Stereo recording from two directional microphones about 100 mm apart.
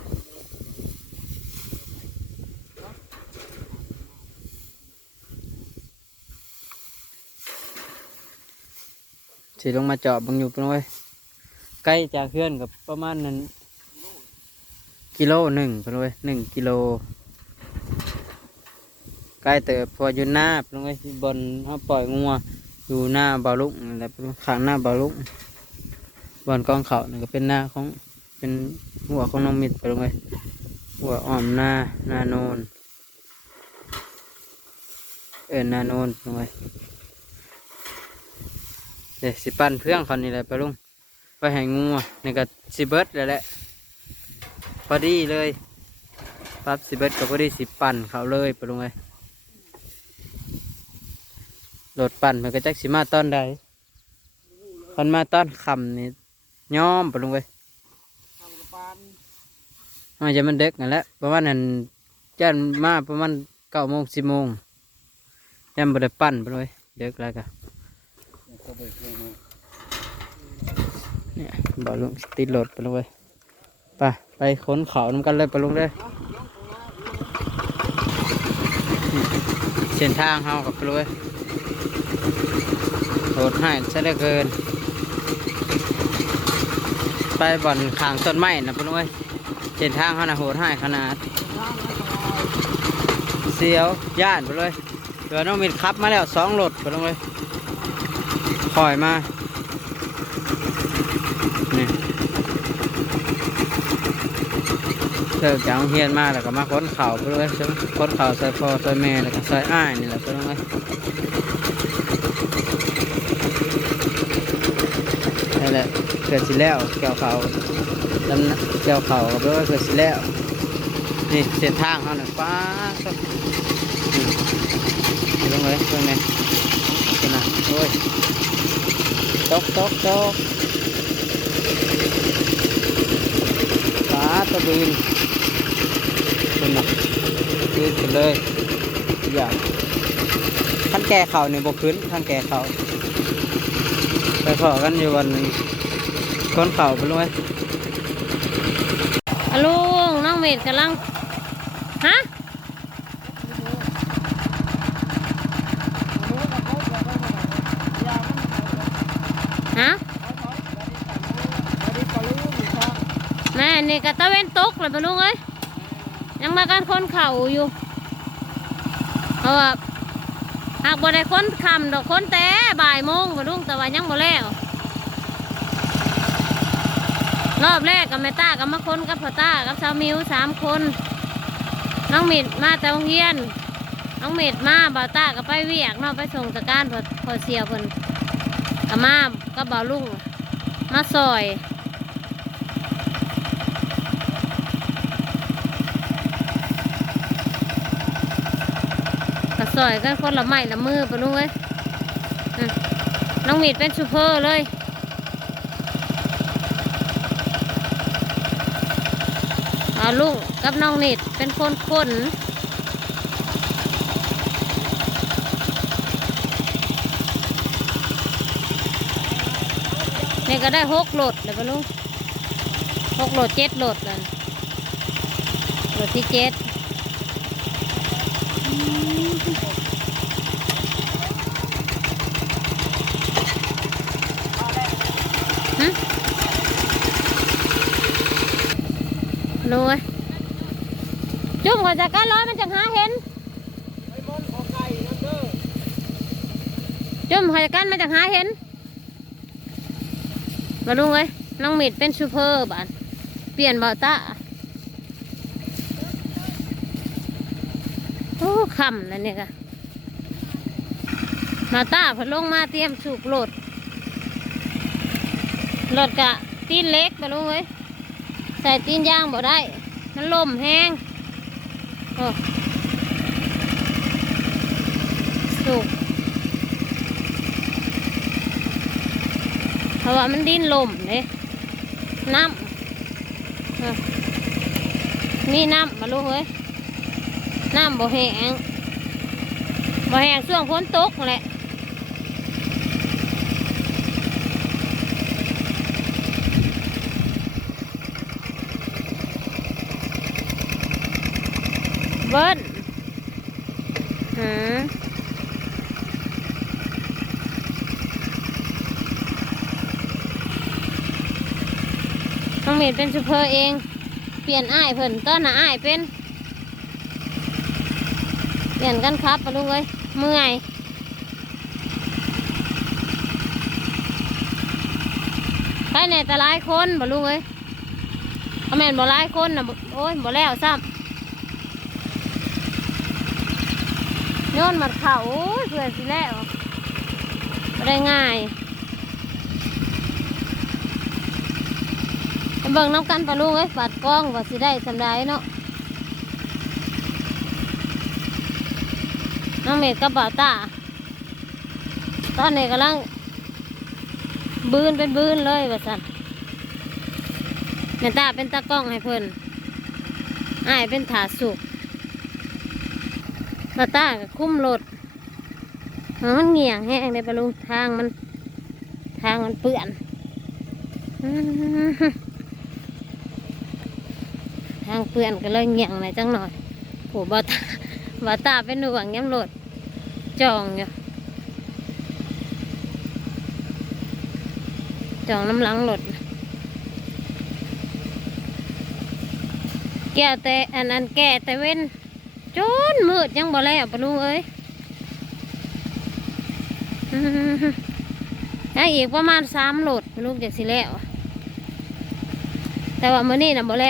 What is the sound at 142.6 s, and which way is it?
Vehicle, 15° right (ahead or behind).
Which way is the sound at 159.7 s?
Centre (ahead or behind).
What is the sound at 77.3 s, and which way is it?
Engine, 40° left (ahead or behind).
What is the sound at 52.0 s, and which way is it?
Speech, 40° right (ahead or behind).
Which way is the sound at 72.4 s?
20° right (ahead or behind).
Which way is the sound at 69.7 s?
5° left (ahead or behind).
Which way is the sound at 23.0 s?
50° right (ahead or behind).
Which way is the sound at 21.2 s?
60° right (ahead or behind).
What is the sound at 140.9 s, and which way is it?
Speech, 25° right (ahead or behind).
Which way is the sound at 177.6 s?
15° right (ahead or behind).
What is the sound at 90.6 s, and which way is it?
Speech, 45° right (ahead or behind).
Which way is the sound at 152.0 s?
5° right (ahead or behind).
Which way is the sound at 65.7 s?
15° right (ahead or behind).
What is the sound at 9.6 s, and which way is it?
Speech, 40° right (ahead or behind).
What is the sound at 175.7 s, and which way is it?
Vehicle, 35° left (ahead or behind).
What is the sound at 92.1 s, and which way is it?
Vehicle, 10° left (ahead or behind).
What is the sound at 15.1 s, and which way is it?
Speech, 30° right (ahead or behind).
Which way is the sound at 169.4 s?
5° right (ahead or behind).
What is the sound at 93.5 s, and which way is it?
Speech, 25° right (ahead or behind).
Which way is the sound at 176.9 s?
15° left (ahead or behind).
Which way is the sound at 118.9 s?
20° right (ahead or behind).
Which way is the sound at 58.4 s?
10° right (ahead or behind).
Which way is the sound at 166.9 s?
15° left (ahead or behind).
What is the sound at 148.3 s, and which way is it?
Vehicle, 5° right (ahead or behind).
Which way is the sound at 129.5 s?
45° right (ahead or behind).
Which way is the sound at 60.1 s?
45° right (ahead or behind).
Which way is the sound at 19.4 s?
35° right (ahead or behind).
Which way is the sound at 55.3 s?
15° right (ahead or behind).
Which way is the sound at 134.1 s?
25° right (ahead or behind).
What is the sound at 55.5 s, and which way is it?
Speech, 25° right (ahead or behind).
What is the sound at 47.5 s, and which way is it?
Speech, 15° right (ahead or behind).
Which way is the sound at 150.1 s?
Centre (ahead or behind).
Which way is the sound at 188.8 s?
5° right (ahead or behind).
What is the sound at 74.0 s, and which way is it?
Speech, 45° right (ahead or behind).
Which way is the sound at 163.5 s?
5° right (ahead or behind).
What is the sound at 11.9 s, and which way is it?
Speech, 65° right (ahead or behind).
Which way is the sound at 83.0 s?
Centre (ahead or behind).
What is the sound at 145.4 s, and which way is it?
Sewing machine, 5° right (ahead or behind).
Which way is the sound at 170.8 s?
5° right (ahead or behind).